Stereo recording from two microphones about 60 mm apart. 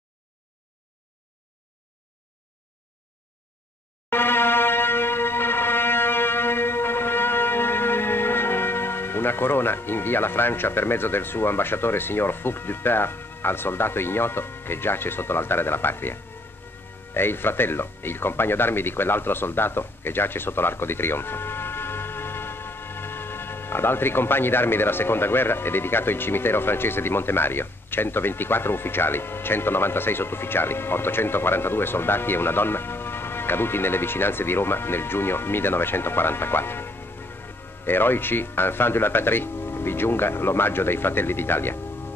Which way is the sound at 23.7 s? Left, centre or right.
Left.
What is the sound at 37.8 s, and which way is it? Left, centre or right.
Speech, left.